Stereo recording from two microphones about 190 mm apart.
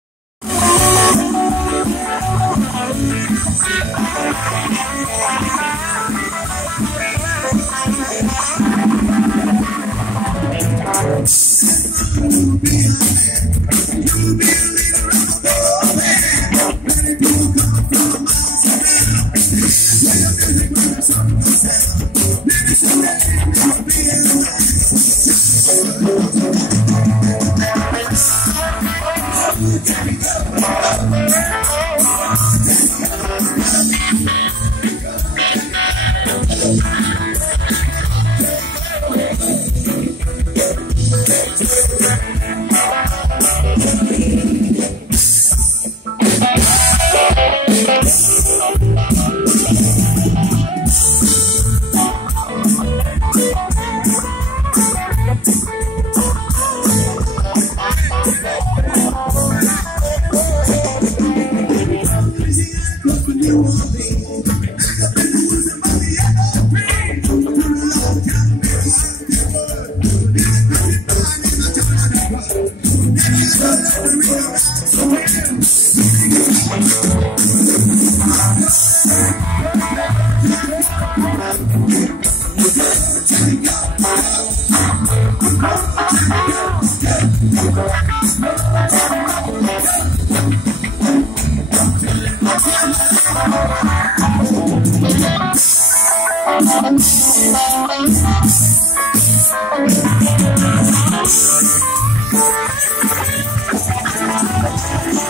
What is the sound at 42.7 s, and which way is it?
Music, 55° right (ahead or behind).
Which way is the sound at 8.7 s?
Centre (ahead or behind).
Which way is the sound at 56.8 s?
20° left (ahead or behind).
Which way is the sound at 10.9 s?
5° right (ahead or behind).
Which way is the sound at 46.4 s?
45° right (ahead or behind).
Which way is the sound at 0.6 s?
10° right (ahead or behind).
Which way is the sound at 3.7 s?
5° right (ahead or behind).